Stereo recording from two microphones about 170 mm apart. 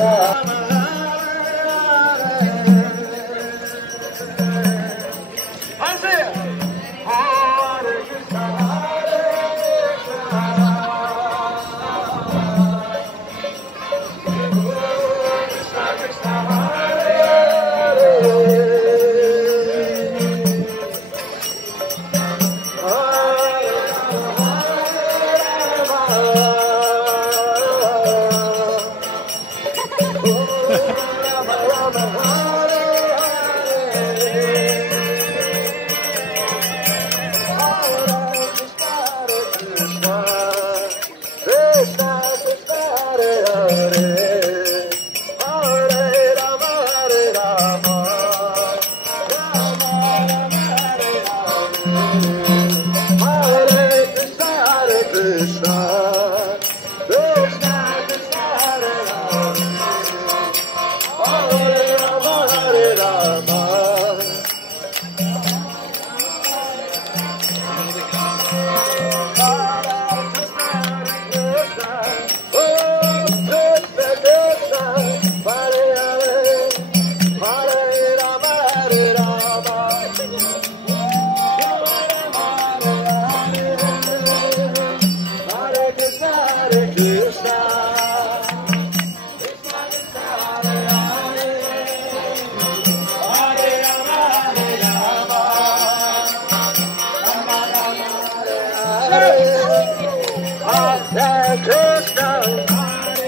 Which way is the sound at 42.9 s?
20° right (ahead or behind).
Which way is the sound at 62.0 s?
30° right (ahead or behind).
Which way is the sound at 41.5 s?
20° right (ahead or behind).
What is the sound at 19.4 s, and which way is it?
Music, 5° right (ahead or behind).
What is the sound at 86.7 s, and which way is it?
Music, 40° right (ahead or behind).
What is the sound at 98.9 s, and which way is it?
Music, 25° right (ahead or behind).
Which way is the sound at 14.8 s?
5° right (ahead or behind).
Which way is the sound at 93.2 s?
45° right (ahead or behind).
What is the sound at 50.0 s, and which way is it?
Music, 40° right (ahead or behind).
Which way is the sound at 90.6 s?
30° right (ahead or behind).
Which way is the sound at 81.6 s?
25° right (ahead or behind).